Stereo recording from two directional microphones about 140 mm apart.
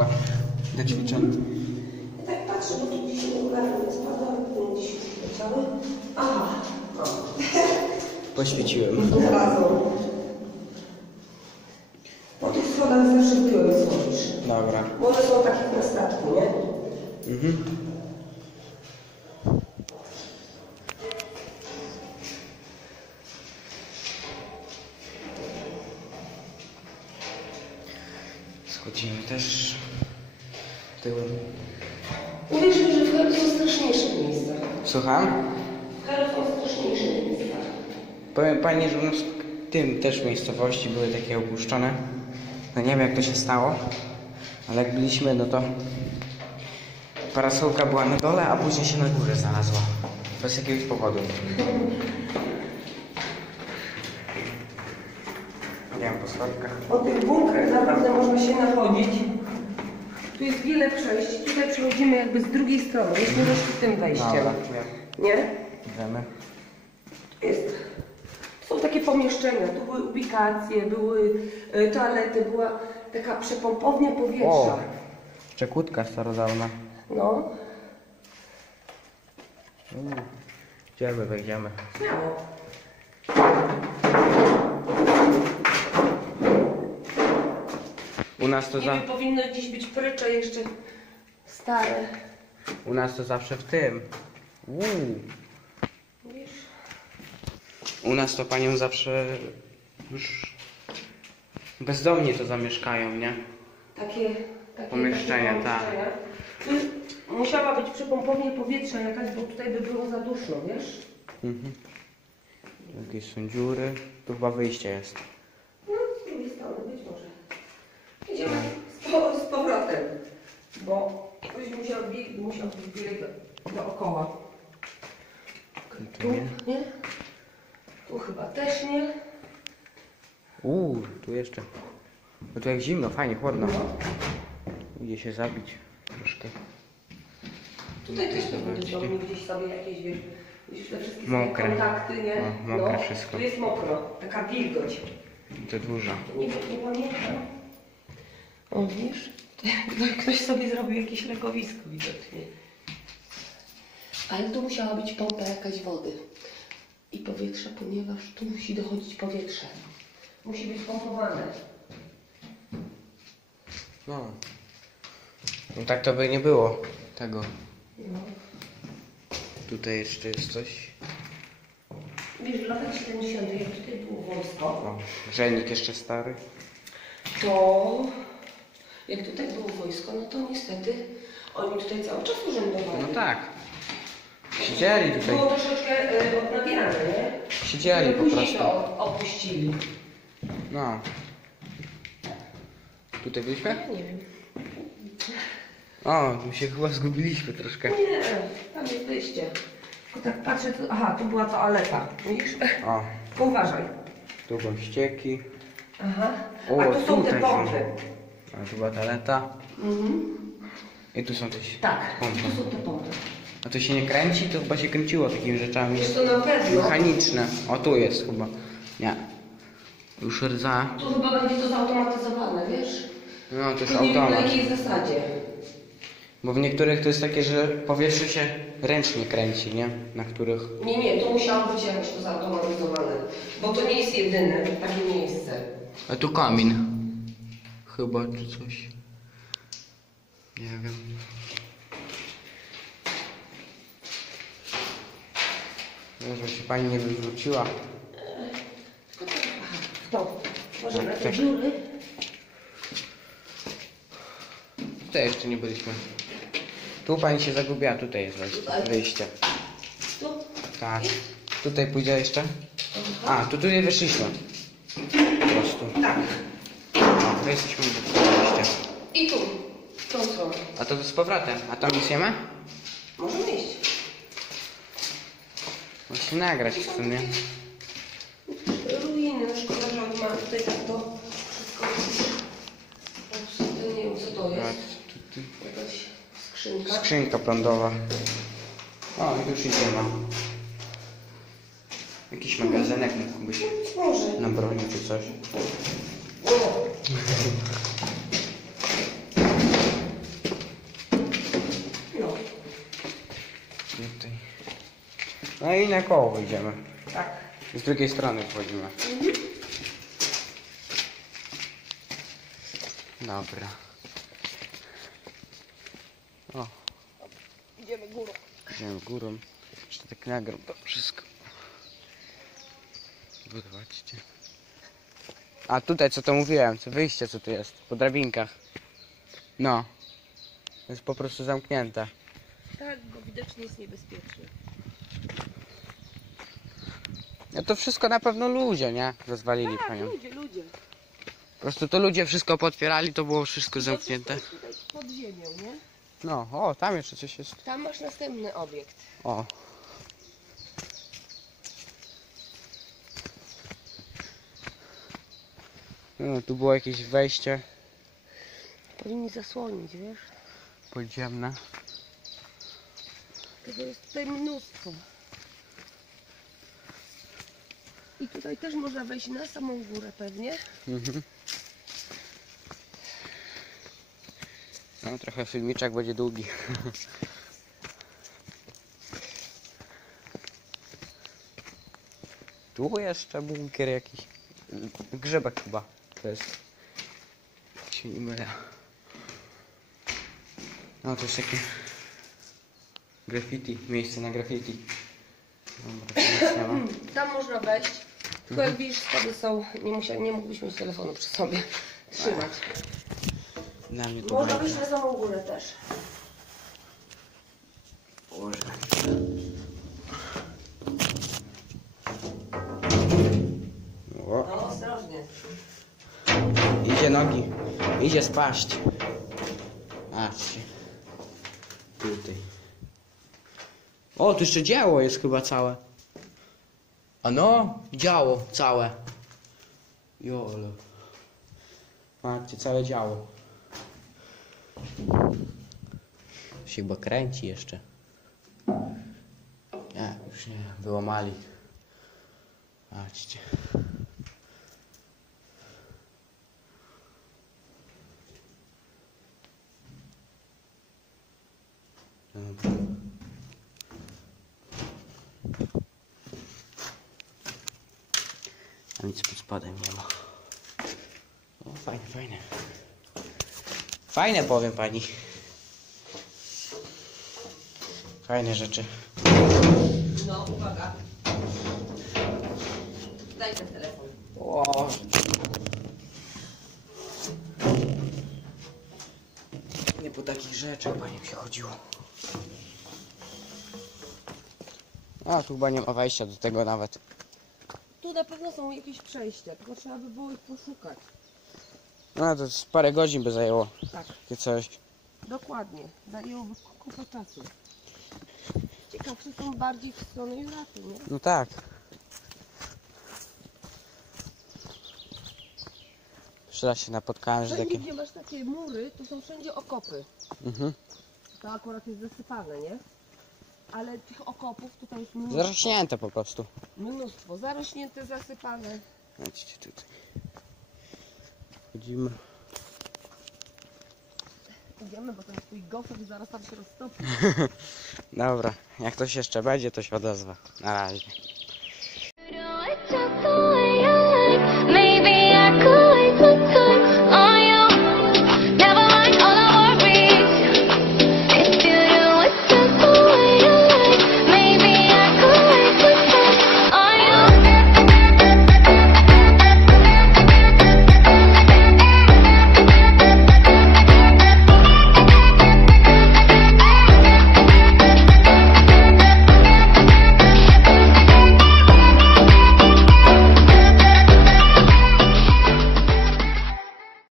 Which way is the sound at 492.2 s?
30° left (ahead or behind).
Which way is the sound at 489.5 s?
40° right (ahead or behind).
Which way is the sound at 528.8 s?
5° right (ahead or behind).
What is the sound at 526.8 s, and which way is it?
Speech, 10° right (ahead or behind).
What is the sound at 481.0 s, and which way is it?
Speech, centre (ahead or behind).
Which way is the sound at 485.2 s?
50° left (ahead or behind).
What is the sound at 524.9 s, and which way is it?
Speech, 20° right (ahead or behind).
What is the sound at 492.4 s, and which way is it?
Speech, 50° left (ahead or behind).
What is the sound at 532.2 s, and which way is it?
Music, centre (ahead or behind).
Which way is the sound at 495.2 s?
15° right (ahead or behind).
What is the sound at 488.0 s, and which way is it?
A woman's voice, 70° right (ahead or behind).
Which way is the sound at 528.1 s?
5° left (ahead or behind).